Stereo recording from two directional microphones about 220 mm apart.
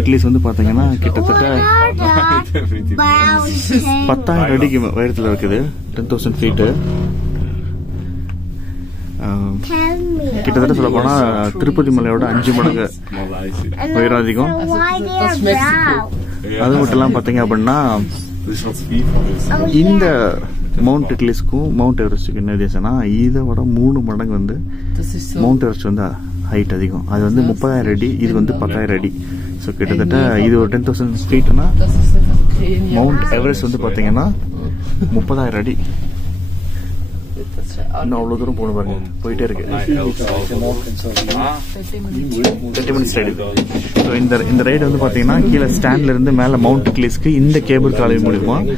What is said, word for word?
At least வந்து பாத்தீங்கன்னா கிட்டத்தட்ட பத்தாயிரம் அடிக்கு உயரத்துல இருக்குது. டென் தௌசண்ட் ஃபீட்டு கிட்டத்தட்ட சொல்ல போனா திருப்பதி மலையோட அஞ்சு மடங்கு உயரம் அதிகம். அது மட்டும் இல்லாம பாத்தீங்க அப்படின்னா இந்த மவுண்ட் எட்லிஸ்க்கும் மவுண்ட் எவரெஸ்டுக்கும் என்ன வித்தியாசம்னா இதை விட மூணு மடங்கு வந்து மவுண்ட் எவரெஸ்ட் வந்து ஹைட் அதிகம். அது வந்து முப்பதாயிரம் அடி, இது வந்து பத்தாயிரம் அடி. ஸோ கிட்டத்தட்ட இது ஒரு டென் தௌசண்ட் ஃபீட்னா மவுண்ட் எவரெஸ்ட் வந்து பாத்தீங்கன்னா முப்பதாயிரம் அடி. இன்னும் அவ்வளவு தூரம் போன பாருங்க, போயிட்டே இருக்கு. Thirty minutes ride. ஸோ இந்த இந்த ரைடு வந்து பாத்தீங்கன்னா கீழே ஸ்டாண்ட்ல இருந்து மேல மவுண்ட் எட்லிஸ்க்கு இந்த கேபிள் காலை மூலியமா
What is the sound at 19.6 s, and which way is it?
Speech, 5° left (ahead or behind).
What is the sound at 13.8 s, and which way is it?
Speech, centre (ahead or behind).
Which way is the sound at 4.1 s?
Centre (ahead or behind).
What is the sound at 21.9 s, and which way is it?
Speech, 10° right (ahead or behind).